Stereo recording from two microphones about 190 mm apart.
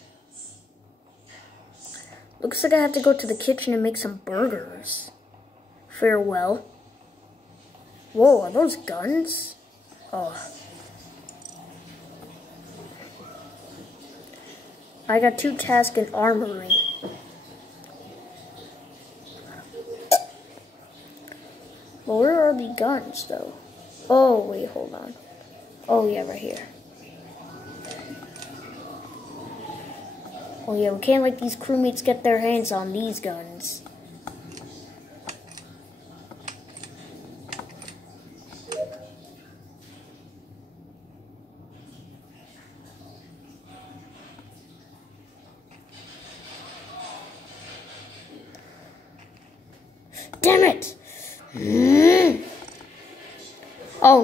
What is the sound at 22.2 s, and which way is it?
Speech, 20° left (ahead or behind).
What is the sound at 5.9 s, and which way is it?
Speech, 10° left (ahead or behind).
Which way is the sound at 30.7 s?
10° left (ahead or behind).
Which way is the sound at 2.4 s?
10° left (ahead or behind).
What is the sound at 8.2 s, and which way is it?
Speech, 15° left (ahead or behind).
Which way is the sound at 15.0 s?
15° left (ahead or behind).